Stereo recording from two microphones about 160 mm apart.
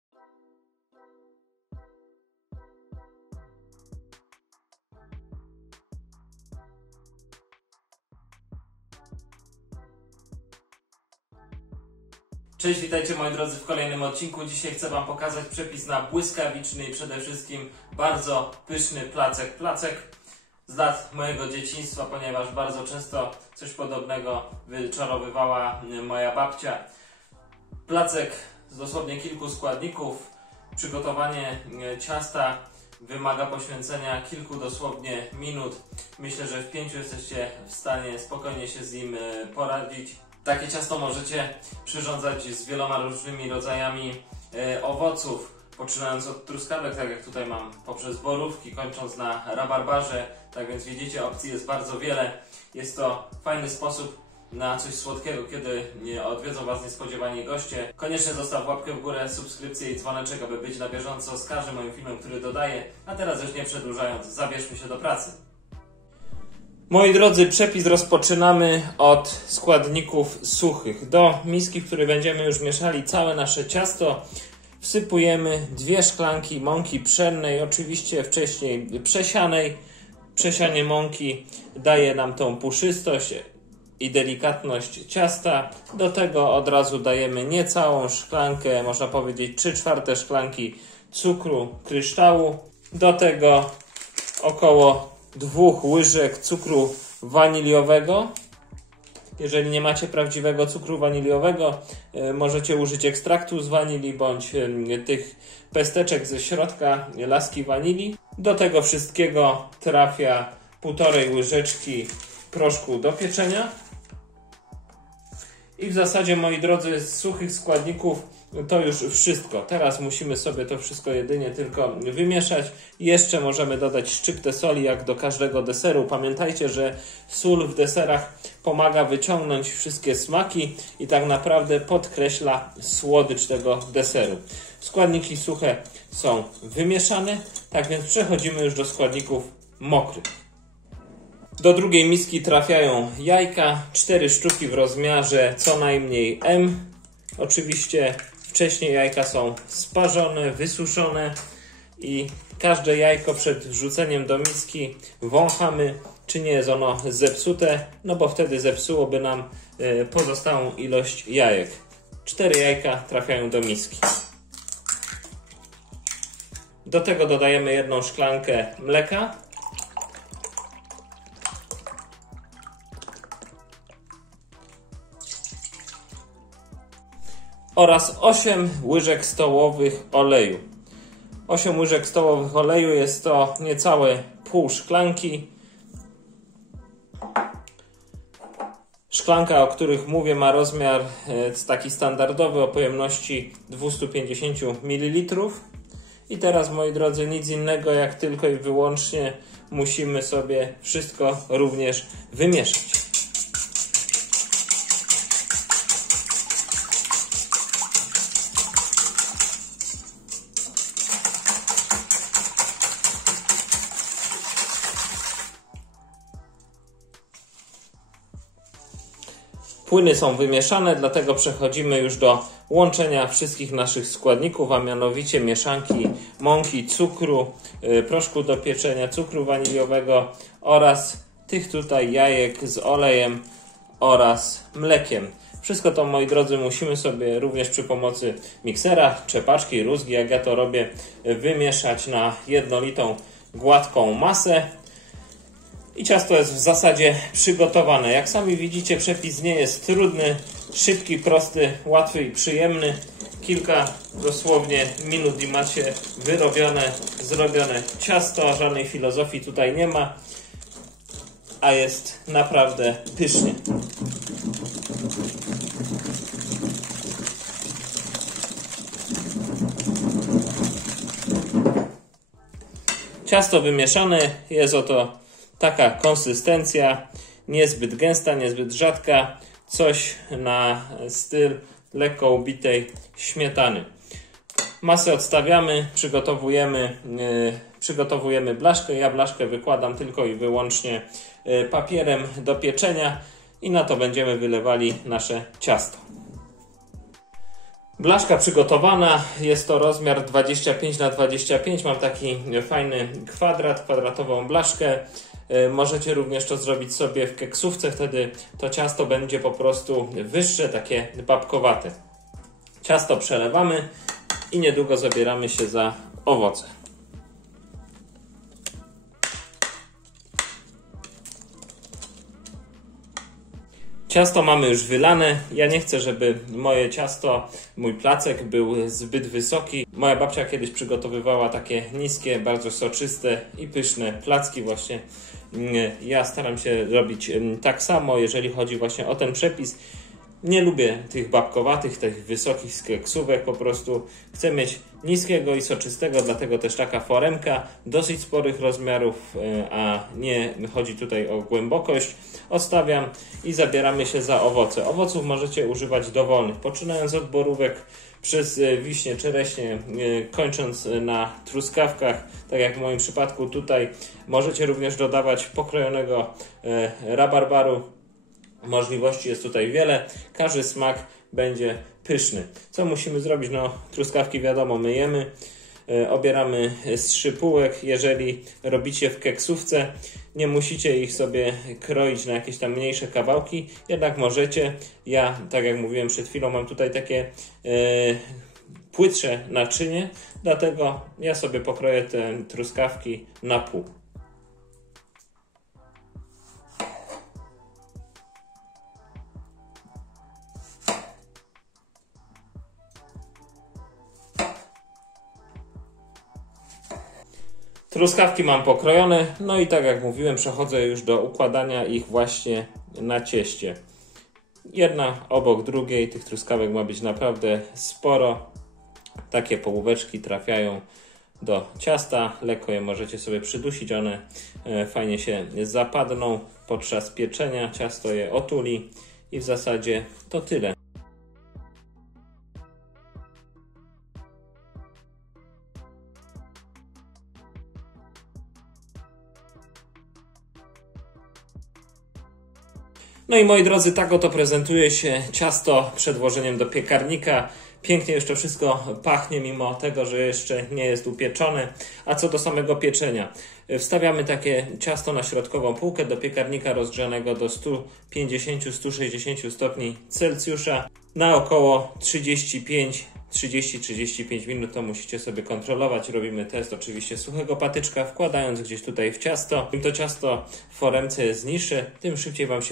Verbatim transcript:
Cześć, witajcie moi drodzy w kolejnym odcinku. Dzisiaj chcę Wam pokazać przepis na błyskawiczny i przede wszystkim bardzo pyszny placek. Placek z lat mojego dzieciństwa, ponieważ bardzo często coś podobnego wyczarowywała moja babcia. Placek z dosłownie kilku składników. Przygotowanie ciasta wymaga poświęcenia kilku dosłownie minut. Myślę, że w pięciu jesteście w stanie spokojnie się z nim poradzić. Takie ciasto możecie przyrządzać z wieloma różnymi rodzajami e, owoców, poczynając od truskawek, tak jak tutaj mam, poprzez borówki, kończąc na rabarbarze. Tak więc widzicie, opcji jest bardzo wiele. Jest to fajny sposób na coś słodkiego, kiedy nie odwiedzą Was niespodziewani goście. Koniecznie zostaw łapkę w górę, subskrypcję i dzwoneczek, aby być na bieżąco z każdym moim filmem, który dodaję. A teraz już nie przedłużając, zabierzmy się do pracy. Moi drodzy, przepis rozpoczynamy od składników suchych. Do miski, w której będziemy już mieszali całe nasze ciasto, wsypujemy dwie szklanki mąki pszennej, oczywiście wcześniej przesianej. Przesianie mąki daje nam tą puszystość i delikatność ciasta. Do tego od razu dajemy niecałą szklankę, można powiedzieć trzy czwarte szklanki cukru kryształu. Do tego około dwóch łyżek cukru waniliowego. Jeżeli nie macie prawdziwego cukru waniliowego, możecie użyć ekstraktu z wanilii bądź tych pesteczek ze środka laski wanilii. Do tego wszystkiego trafia półtorej łyżeczki proszku do pieczenia. I w zasadzie, moi drodzy, z suchych składników to już wszystko. Teraz musimy sobie to wszystko jedynie tylko wymieszać. Jeszcze możemy dodać szczyptę soli jak do każdego deseru. Pamiętajcie, że sól w deserach pomaga wyciągnąć wszystkie smaki i tak naprawdę podkreśla słodycz tego deseru. Składniki suche są wymieszane, tak więc przechodzimy już do składników mokrych. Do drugiej miski trafiają jajka, cztery sztuki w rozmiarze co najmniej M. Oczywiście wcześniej jajka są sparzone, wysuszone i każde jajko przed wrzuceniem do miski wąchamy, czy nie jest ono zepsute, no bo wtedy zepsułoby nam pozostałą ilość jajek. Cztery jajka trafiają do miski. Do tego dodajemy jedną szklankę mleka. Oraz osiem łyżek stołowych oleju. osiem łyżek stołowych oleju jest to niecałe pół szklanki. Szklanka, o których mówię, ma rozmiar taki standardowy o pojemności dwieście pięćdziesiąt mililitrów. I teraz, moi drodzy, nic innego jak tylko i wyłącznie musimy sobie wszystko również wymieszać. Płyny są wymieszane, dlatego przechodzimy już do łączenia wszystkich naszych składników, a mianowicie mieszanki mąki, cukru, proszku do pieczenia, cukru waniliowego oraz tych tutaj jajek z olejem oraz mlekiem. Wszystko to, moi drodzy, musimy sobie również przy pomocy miksera, trzepaczki, rózgi, jak ja to robię, wymieszać na jednolitą, gładką masę. I ciasto jest w zasadzie przygotowane. Jak sami widzicie, przepis nie jest trudny, szybki, prosty, łatwy i przyjemny. Kilka dosłownie minut i macie wyrobione, zrobione ciasto, a żadnej filozofii tutaj nie ma, a jest naprawdę pysznie. Ciasto wymieszane, jest oto taka konsystencja, niezbyt gęsta, niezbyt rzadka, coś na styl lekko ubitej śmietany. Masę odstawiamy, przygotowujemy, yy, przygotowujemy blaszkę. Ja blaszkę wykładam tylko i wyłącznie yy, papierem do pieczenia i na to będziemy wylewali nasze ciasto. Blaszka przygotowana, jest to rozmiar dwadzieścia pięć na dwadzieścia pięć, mam taki fajny kwadrat, kwadratową blaszkę. Możecie również to zrobić sobie w keksówce, wtedy to ciasto będzie po prostu wyższe, takie babkowate. Ciasto przelewamy i niedługo zabieramy się za owoce. Ciasto mamy już wylane. Ja nie chcę, żeby moje ciasto, mój placek był zbyt wysoki. Moja babcia kiedyś przygotowywała takie niskie, bardzo soczyste i pyszne placki właśnie. Ja staram się robić tak samo, jeżeli chodzi właśnie o ten przepis. Nie lubię tych babkowatych, tych wysokich z keksówek, po prostu chcę mieć niskiego i soczystego, dlatego też taka foremka dosyć sporych rozmiarów, a nie chodzi tutaj o głębokość. Odstawiam i zabieramy się za owoce. Owoców możecie używać dowolnych, poczynając od borówek, przez wiśnie, czereśnie, kończąc na truskawkach, tak jak w moim przypadku tutaj. Możecie również dodawać pokrojonego rabarbaru. Możliwości jest tutaj wiele, każdy smak będzie pyszny. Co musimy zrobić? No, truskawki wiadomo myjemy, e, obieramy z szypułek. Jeżeli robicie w keksówce, nie musicie ich sobie kroić na jakieś tam mniejsze kawałki, jednak możecie. Ja, tak jak mówiłem przed chwilą, mam tutaj takie e, płytsze naczynie, dlatego ja sobie pokroję te truskawki na pół. Truskawki mam pokrojone, no i tak jak mówiłem, przechodzę już do układania ich właśnie na cieście. Jedna obok drugiej, tych truskawek ma być naprawdę sporo. Takie połóweczki trafiają do ciasta, lekko je możecie sobie przydusić, one fajnie się zapadną podczas pieczenia, ciasto je otuli i w zasadzie to tyle. No i moi drodzy, tak oto prezentuje się ciasto przed włożeniem do piekarnika. Pięknie jeszcze wszystko pachnie, mimo tego, że jeszcze nie jest upieczone. A co do samego pieczenia, wstawiamy takie ciasto na środkową półkę do piekarnika rozgrzanego do stu pięćdziesięciu do stu sześćdziesięciu stopni Celsjusza na około trzydzieści pięć trzydzieści do trzydziestu pięciu minut. To musicie sobie kontrolować. Robimy test oczywiście suchego patyczka, wkładając gdzieś tutaj w ciasto. Im to ciasto w foremce jest niższe, tym szybciej Wam się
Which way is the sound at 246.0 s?
45° right (ahead or behind).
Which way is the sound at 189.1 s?
35° right (ahead or behind).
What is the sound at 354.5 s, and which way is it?
Speech, 45° right (ahead or behind).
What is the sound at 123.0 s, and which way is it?
Speech, 40° right (ahead or behind).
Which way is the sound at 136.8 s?
45° right (ahead or behind).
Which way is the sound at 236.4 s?
35° right (ahead or behind).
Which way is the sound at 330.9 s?
45° right (ahead or behind).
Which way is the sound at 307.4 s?
35° right (ahead or behind).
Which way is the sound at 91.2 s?
40° right (ahead or behind).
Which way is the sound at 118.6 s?
50° right (ahead or behind).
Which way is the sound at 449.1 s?
40° right (ahead or behind).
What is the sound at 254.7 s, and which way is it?
Speech, 80° right.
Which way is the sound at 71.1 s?
40° right (ahead or behind).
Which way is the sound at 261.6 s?
55° right (ahead or behind).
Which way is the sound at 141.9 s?
40° right (ahead or behind).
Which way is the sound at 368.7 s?
55° right (ahead or behind).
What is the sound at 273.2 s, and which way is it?
Speech, 45° right (ahead or behind).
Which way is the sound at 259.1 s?
55° right (ahead or behind).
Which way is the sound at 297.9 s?
40° right (ahead or behind).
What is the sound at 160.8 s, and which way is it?
Speech, 45° right (ahead or behind).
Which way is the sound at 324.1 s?
40° right (ahead or behind).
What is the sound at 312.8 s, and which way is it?
Speech, 40° right (ahead or behind).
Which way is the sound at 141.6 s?
40° right (ahead or behind).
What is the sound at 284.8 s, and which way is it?
Speech, 50° right (ahead or behind).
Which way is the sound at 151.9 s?
40° right (ahead or behind).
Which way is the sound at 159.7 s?
90° right.